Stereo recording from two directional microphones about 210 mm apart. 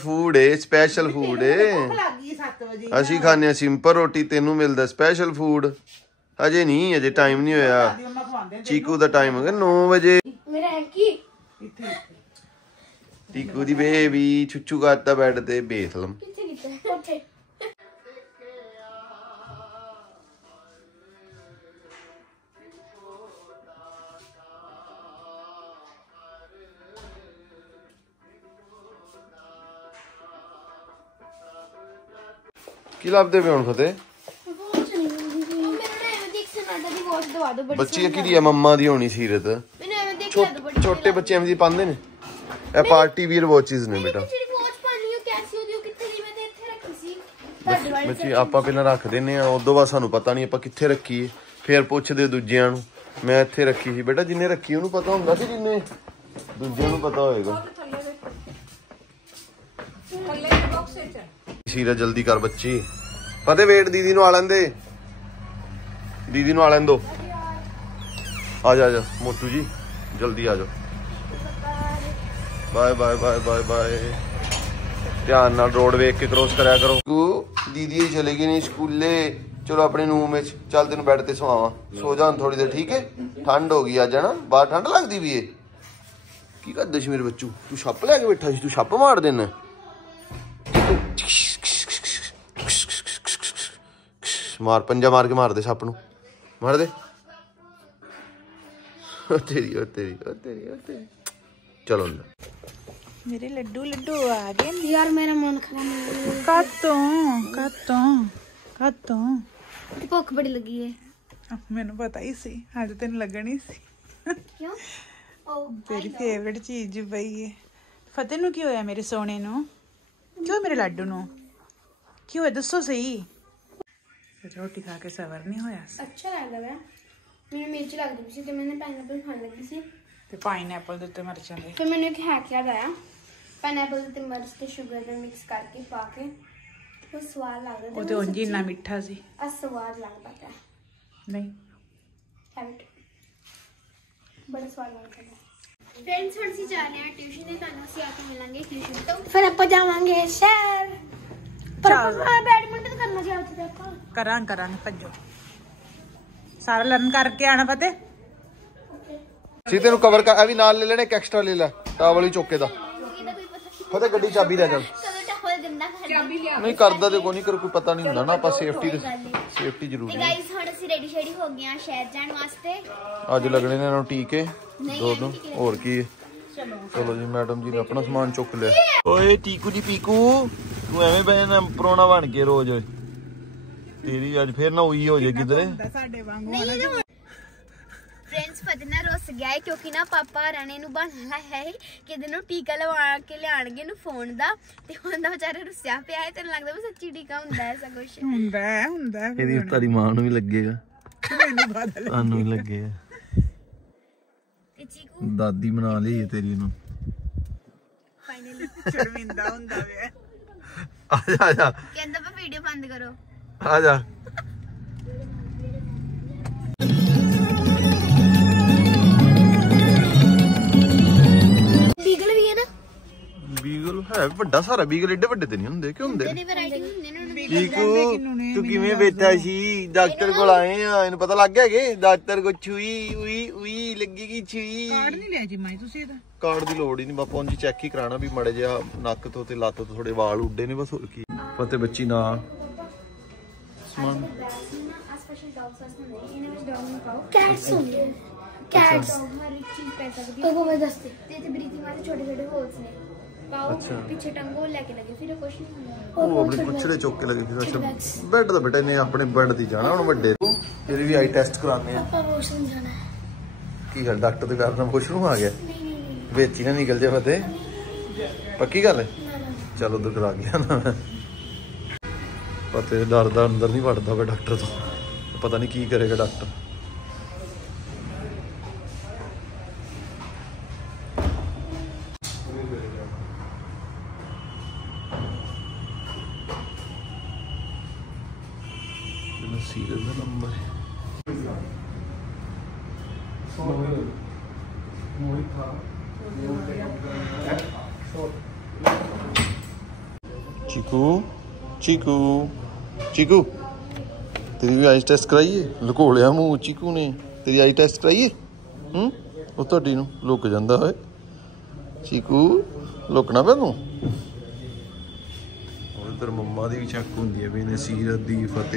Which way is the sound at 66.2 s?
10° right (ahead or behind).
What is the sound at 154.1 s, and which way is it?
A woman's voice, 10° right (ahead or behind).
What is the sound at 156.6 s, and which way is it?
A woman's voice, 10° right (ahead or behind).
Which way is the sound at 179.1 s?
30° right (ahead or behind).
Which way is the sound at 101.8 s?
5° right (ahead or behind).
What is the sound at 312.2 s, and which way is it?
A man's voice, 40° right (ahead or behind).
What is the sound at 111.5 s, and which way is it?
Speech, centre (ahead or behind).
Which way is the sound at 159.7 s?
5° right (ahead or behind).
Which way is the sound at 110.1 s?
30° left (ahead or behind).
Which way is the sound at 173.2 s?
5° right (ahead or behind).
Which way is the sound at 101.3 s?
5° right (ahead or behind).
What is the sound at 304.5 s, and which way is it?
A man's voice, 35° right (ahead or behind).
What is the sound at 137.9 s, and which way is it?
A woman's voice, 10° right (ahead or behind).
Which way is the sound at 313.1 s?
30° right (ahead or behind).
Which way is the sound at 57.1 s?
20° right (ahead or behind).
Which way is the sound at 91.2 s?
5° right (ahead or behind).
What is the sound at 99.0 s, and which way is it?
Speech, 5° right (ahead or behind).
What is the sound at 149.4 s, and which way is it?
Speech, 25° right (ahead or behind).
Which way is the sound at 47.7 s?
5° right (ahead or behind).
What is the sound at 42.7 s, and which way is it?
A man's voice, 15° right (ahead or behind).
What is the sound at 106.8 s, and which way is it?
Speech, 10° right (ahead or behind).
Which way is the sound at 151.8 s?
15° right (ahead or behind).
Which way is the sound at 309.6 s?
25° right (ahead or behind).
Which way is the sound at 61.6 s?
5° right (ahead or behind).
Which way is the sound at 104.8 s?
25° right (ahead or behind).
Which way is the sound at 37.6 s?
Centre (ahead or behind).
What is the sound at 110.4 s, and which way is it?
A woman's voice, 15° left (ahead or behind).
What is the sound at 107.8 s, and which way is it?
Speech, 25° right (ahead or behind).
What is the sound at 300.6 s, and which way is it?
A man's voice, 35° right (ahead or behind).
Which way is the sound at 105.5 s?
40° right (ahead or behind).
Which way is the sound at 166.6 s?
5° right (ahead or behind).